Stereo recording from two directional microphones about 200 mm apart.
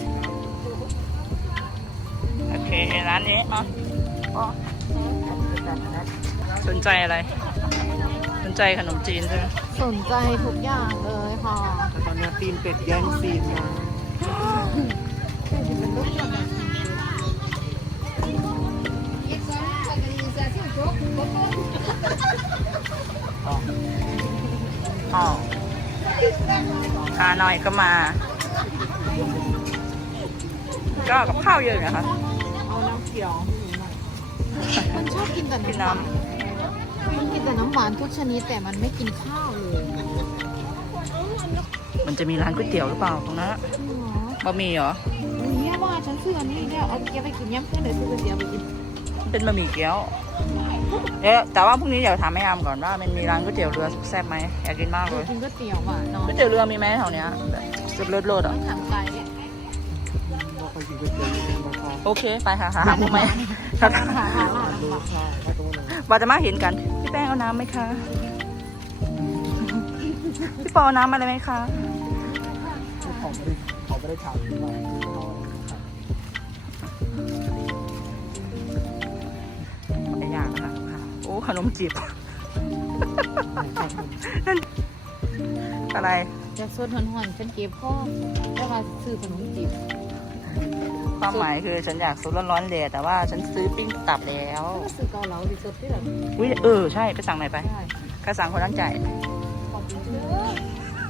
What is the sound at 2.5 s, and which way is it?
Music, 10° right (ahead or behind).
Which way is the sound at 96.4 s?
5° right (ahead or behind).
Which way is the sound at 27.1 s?
10° right (ahead or behind).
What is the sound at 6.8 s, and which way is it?
Speech, centre (ahead or behind).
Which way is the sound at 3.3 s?
20° right (ahead or behind).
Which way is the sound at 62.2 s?
20° right (ahead or behind).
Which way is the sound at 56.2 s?
25° right (ahead or behind).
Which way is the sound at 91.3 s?
15° right (ahead or behind).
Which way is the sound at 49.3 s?
15° right (ahead or behind).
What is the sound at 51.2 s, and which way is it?
Speech, 10° right (ahead or behind).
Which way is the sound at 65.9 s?
15° right (ahead or behind).